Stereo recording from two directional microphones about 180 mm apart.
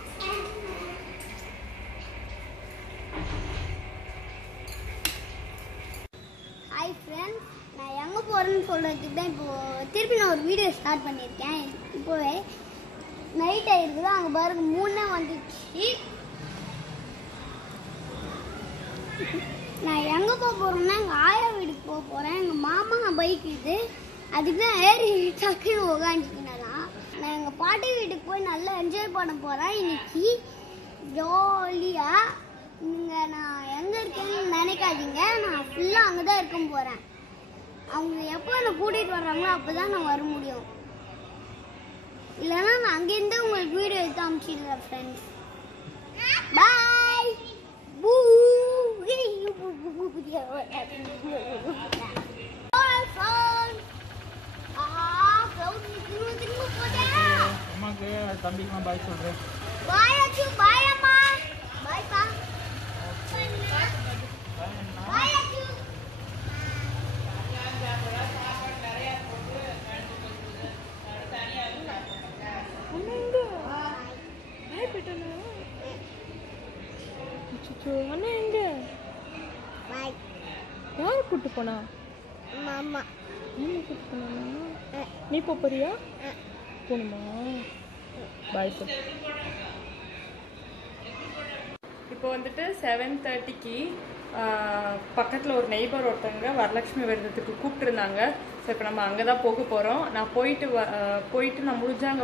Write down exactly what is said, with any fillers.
Hi friends, நான் எங்க போறேன்னு சொல்றதுக்கு தான் இப்போ திருப்பி நான் ஒரு வீடியோ ஸ்டார்ட் பண்ணிருக்கேன். இப்போவே நைட் ஆயிருக்குது, அங்க பாருங்க மூணே வந்துச்சு. நான் எங்க போக போறேன்னா எங்க ஆயா வீட்டுக்கு போக போறேன். எங்க மாமா பைக் இது, அதுக்கு தான் ஏறி டக்குன்னு உக்காந்துக்கினாலாம். நான் எங்க பாட்டி வீட்டுக்கு போய் நல்லா என்ஜாய் பண்ண போறேன் இன்னைக்கு ஜாலியா. நீங்க நான் எங்க இருக்கேன்னு நினைக்காதீங்க, நான் ஃபுல்லா அங்கதான் இருக்க போறேன். அவங்க எப்போ என்னை கூட்டிட்டு வர்றாங்களோ அப்பதான் நான் வர முடியும், இல்லைன்னா நான் அங்கேருந்து உங்களுக்கு வீடியோ எடுத்து அனுப்பிச்சிடுறேன் ஃப்ரெண்ட்ஸ். பாய். தம்பிக்கு நான் பாய் சொல்றேன். பாய் அச்சு, பாய் அம்மா, பாய் பா. பாய் அச்சு. பாய் பெட்டனா. அச்சோ அண்ணா எங்க? பாய். யார் கூட்டி போனா? மாமா. நீ கூட்டி போனா? நீ போறியா? போணுமா? Bye sir. இப்போ வந்துட்டு செவன் தேர்ட்டிக்கு பக்கத்தில் ஒரு நெய்பர் ஒருத்தவங்க வரலட்சுமி விரதத்துக்கு கூப்பிட்டுருந்தாங்க. ஸோ இப்போ நம்ம அங்கே தான் போக போகிறோம். நான் போயிட்டு வ போயிட்டு நான் முடிஞ்சாங்க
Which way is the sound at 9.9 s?
15° left (ahead or behind).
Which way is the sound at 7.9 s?
15° left (ahead or behind).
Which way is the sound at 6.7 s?
15° left (ahead or behind).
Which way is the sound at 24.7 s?
15° left (ahead or behind).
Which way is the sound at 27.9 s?
20° left (ahead or behind).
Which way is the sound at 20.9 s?
10° left (ahead or behind).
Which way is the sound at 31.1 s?
15° left (ahead or behind).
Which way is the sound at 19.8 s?
10° left (ahead or behind).